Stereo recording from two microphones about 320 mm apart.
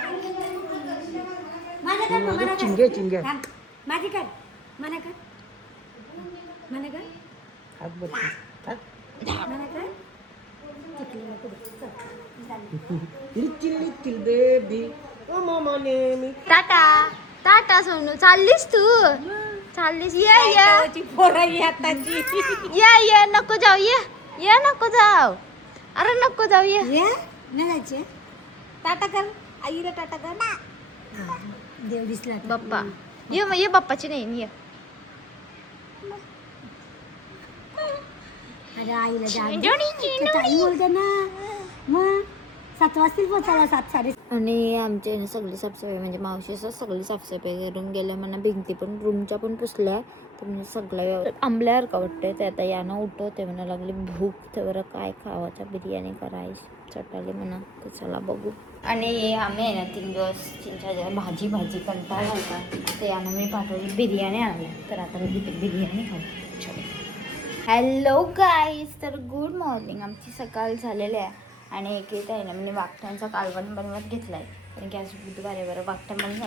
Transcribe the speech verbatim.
चिंगे चिंगे माझी कर मना कर मना कर हात बर मना कर चिकलीला कुठे लिटिल लिटिल बेबी ओ मामा नेमी टाटा टाटा सोनू चाललीस तू चाललीस ये ये पोरं येताची ये ये नको जाऊ ये ये नको जाऊ अरे नको जाऊ ये ये नाही जायचे टाटा कर आईला टाटा कर देव दिसला बाप्पा ये ये बाप्पाची नाही ये अरे आईला जा टाइम बोलते ना मग सात वाजतील पोचायला सात साडे आणि आमचे सगळी साफसफाई म्हणजे मावशीच सगळी साफसफाई करून गेल्या म्हणा भिंती पण रूमच्या पण पुसल्या तर म्हणजे सगळं आंबल्यासारखं वाटतंय ते आता यानं उठवते म्हणा लागली भूक तर काय खावाच्या बिर्याणी करायची चटाली म्हणा तर चला बघू आणि आम्ही आहे ना तीन दिवस चिंचा भाजी भाजी कंटाळा होता ते यानं मी पाठवली बिर्याणी आणल्या तर आता मी तिथे बिर्याणी खाऊ हॅलो गाईज तर गुड मॉर्निंग आमची सकाळ झालेली आहे आणि एक येत आहे ना म्हणजे वाकट्यांचा कालवण बनवत घेतला आहे कारण की आज बुधवार आहे बरं वाकट्या बनवून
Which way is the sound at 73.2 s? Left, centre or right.
Centre.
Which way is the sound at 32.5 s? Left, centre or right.
Centre.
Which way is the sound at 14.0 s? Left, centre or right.
Right.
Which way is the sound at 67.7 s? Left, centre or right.
Centre.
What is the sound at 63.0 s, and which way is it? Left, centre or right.
A woman's voice, centre.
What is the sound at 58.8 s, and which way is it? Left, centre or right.
A woman's voice, centre.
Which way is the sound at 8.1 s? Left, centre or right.
Centre.